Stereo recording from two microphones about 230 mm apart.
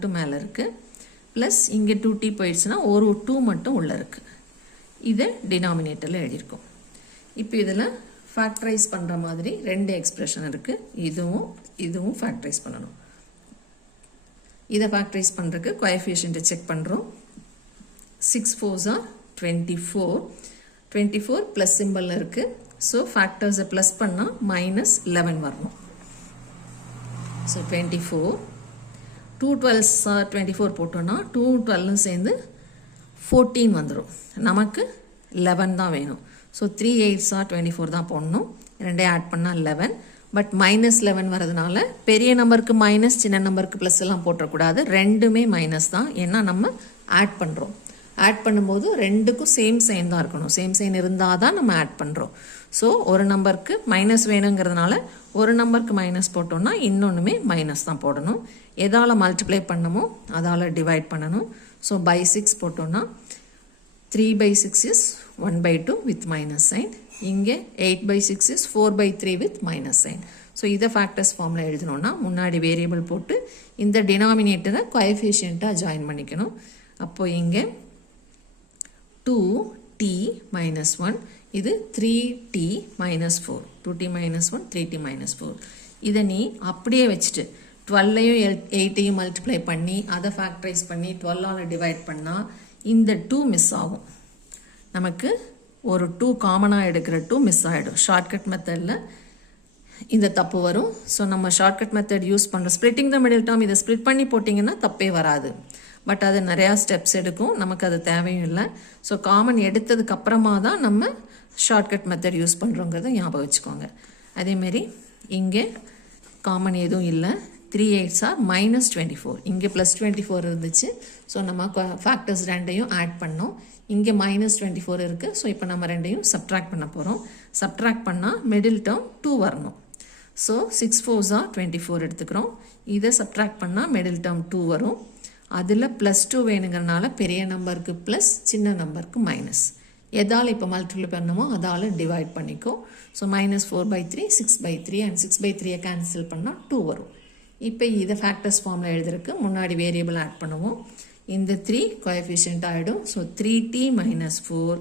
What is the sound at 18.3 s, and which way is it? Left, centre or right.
A woman's voice, left.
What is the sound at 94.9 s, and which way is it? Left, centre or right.
A woman's voice, left.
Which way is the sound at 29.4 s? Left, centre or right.
Left.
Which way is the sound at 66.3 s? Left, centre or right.
Left.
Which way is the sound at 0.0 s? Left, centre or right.
Left.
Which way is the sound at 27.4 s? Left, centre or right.
Left.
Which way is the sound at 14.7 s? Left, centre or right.
Left.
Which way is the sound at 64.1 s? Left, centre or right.
Left.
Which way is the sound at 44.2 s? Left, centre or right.
Left.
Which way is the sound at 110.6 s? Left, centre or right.
Left.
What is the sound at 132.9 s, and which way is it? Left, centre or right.
A woman's voice, left.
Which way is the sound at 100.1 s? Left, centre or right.
Left.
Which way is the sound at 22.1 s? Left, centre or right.
Left.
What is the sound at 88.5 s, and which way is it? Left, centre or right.
A woman's voice, left.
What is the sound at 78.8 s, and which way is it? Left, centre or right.
A woman's voice, left.